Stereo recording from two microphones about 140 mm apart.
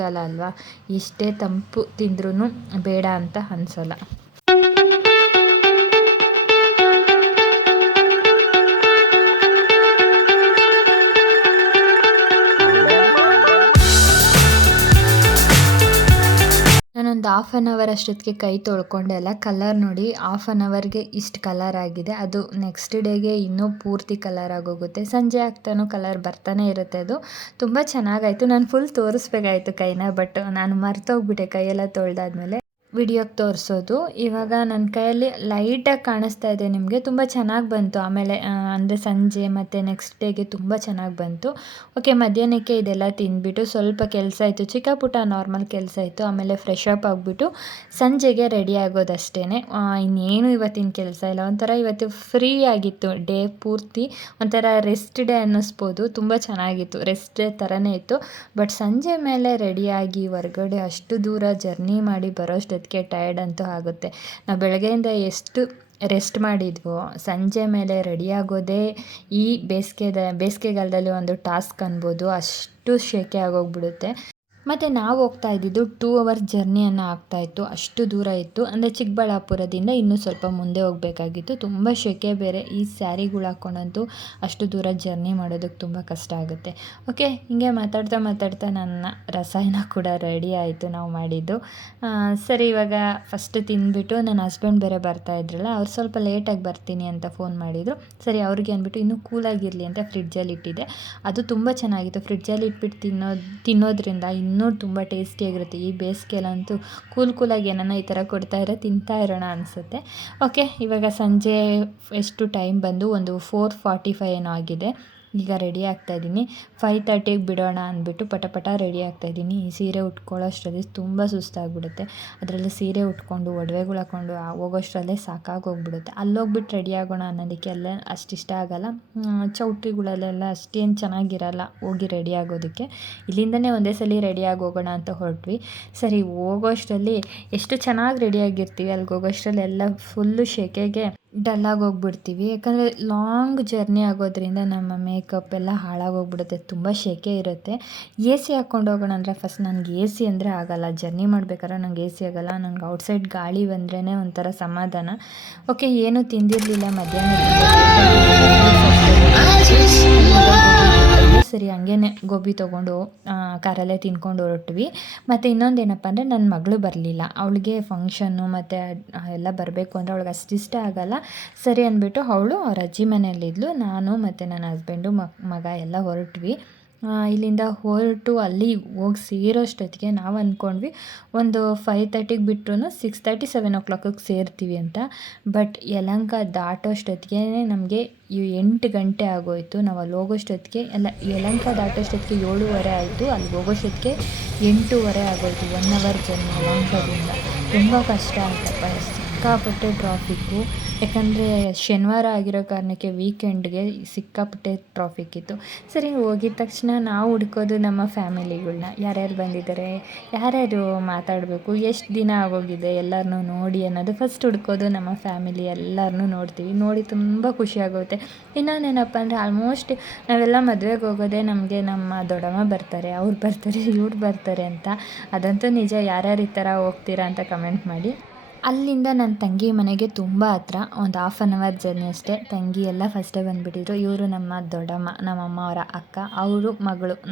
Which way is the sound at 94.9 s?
35° right (ahead or behind).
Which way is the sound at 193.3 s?
25° right (ahead or behind).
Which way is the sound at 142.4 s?
30° right (ahead or behind).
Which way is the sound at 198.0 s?
25° right (ahead or behind).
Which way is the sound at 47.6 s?
30° right (ahead or behind).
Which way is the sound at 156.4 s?
Centre (ahead or behind).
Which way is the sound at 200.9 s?
35° right (ahead or behind).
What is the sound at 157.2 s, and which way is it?
Speech, 15° left (ahead or behind).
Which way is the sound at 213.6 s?
25° right (ahead or behind).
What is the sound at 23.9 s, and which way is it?
A woman's voice, 30° right (ahead or behind).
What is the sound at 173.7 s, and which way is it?
A woman's voice, 20° right (ahead or behind).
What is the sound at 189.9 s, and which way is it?
A woman's voice, 25° right (ahead or behind).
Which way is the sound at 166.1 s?
30° right (ahead or behind).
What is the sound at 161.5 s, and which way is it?
A woman's voice, 25° right (ahead or behind).